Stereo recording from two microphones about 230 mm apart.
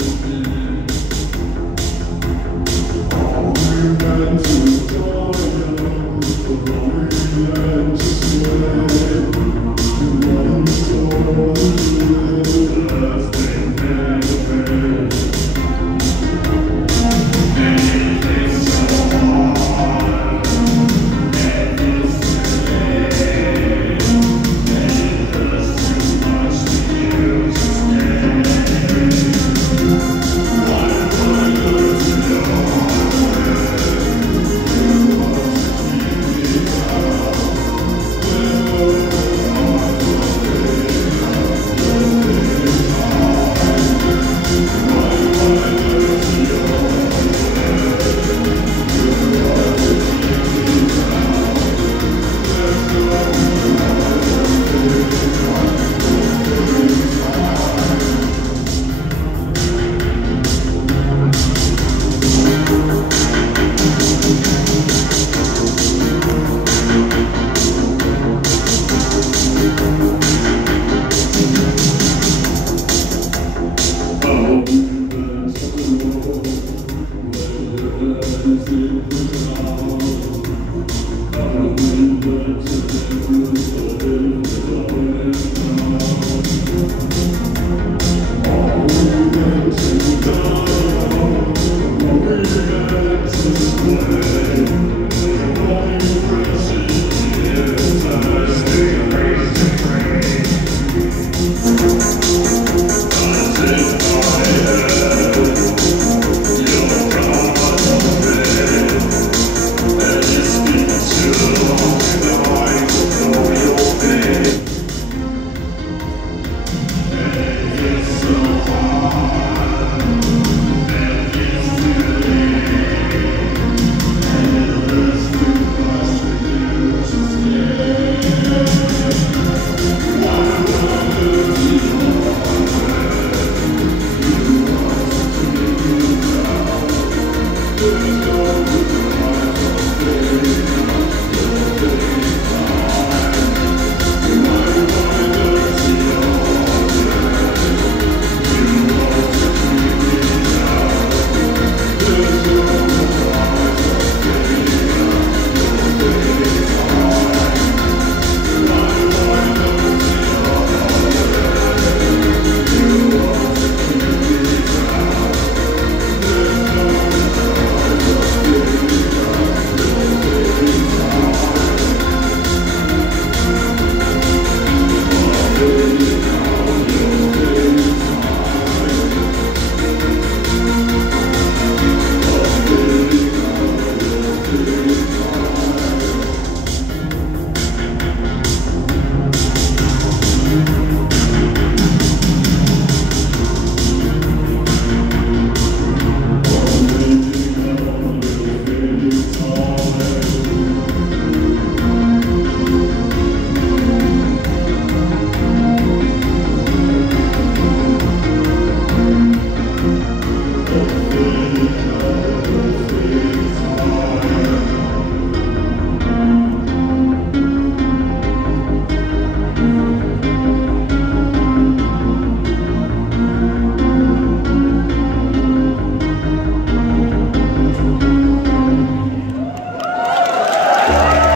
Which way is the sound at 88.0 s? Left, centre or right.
Right.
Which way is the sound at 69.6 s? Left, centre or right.
Right.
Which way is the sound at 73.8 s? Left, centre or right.
Right.